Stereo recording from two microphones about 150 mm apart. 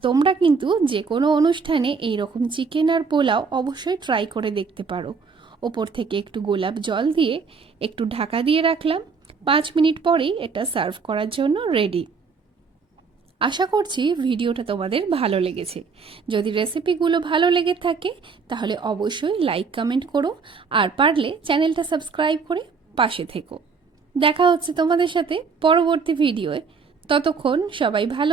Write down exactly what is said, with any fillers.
তোমরা কিন্তু যে কোনো অনুষ্ঠানে এই রকম চিকেন আর পোলাও অবশ্যই ট্রাই করে দেখতে পারো। ওপর থেকে একটু গোলাপ জল দিয়ে একটু ঢাকা দিয়ে রাখলাম। পাঁচ মিনিট পরেই এটা সার্ভ করার জন্য রেডি। আশা করছি ভিডিওটা তোমাদের ভালো লেগেছে। যদি রেসিপিগুলো ভালো লেগে থাকে তাহলে অবশ্যই লাইক কমেন্ট করো, আর পারলে চ্যানেলটা সাবস্ক্রাইব করে পাশে থেকো। দেখা হচ্ছে তোমাদের সাথে পরবর্তী ভিডিওয়। ততক্ষণ সবাই ভালো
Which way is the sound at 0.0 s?
35° right (ahead or behind).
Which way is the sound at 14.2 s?
35° right (ahead or behind).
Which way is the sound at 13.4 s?
30° right (ahead or behind).